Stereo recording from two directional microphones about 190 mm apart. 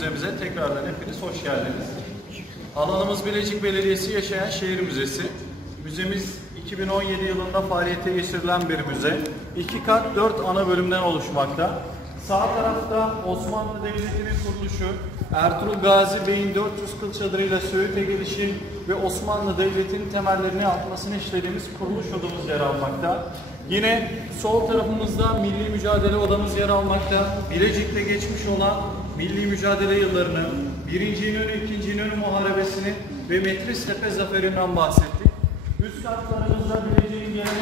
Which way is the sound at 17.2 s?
20° right (ahead or behind).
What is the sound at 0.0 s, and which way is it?
Speech, centre (ahead or behind).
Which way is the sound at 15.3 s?
20° right (ahead or behind).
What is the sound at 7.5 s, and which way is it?
A man's voice, 10° left (ahead or behind).